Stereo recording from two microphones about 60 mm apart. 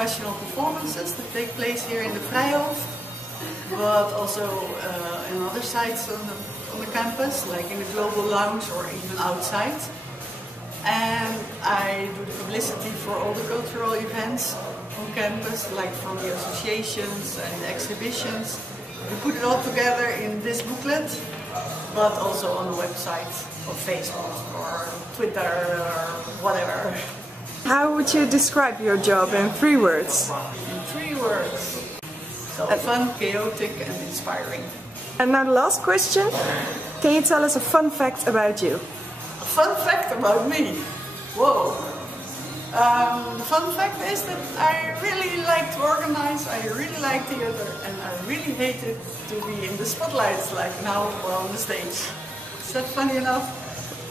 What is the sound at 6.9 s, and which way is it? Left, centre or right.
Speech, centre.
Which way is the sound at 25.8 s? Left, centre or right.
Centre.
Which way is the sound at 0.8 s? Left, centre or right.
Centre.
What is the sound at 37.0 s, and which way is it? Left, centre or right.
A woman's voice, centre.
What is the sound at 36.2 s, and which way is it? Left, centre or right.
Speech, right.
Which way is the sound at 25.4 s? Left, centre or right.
Centre.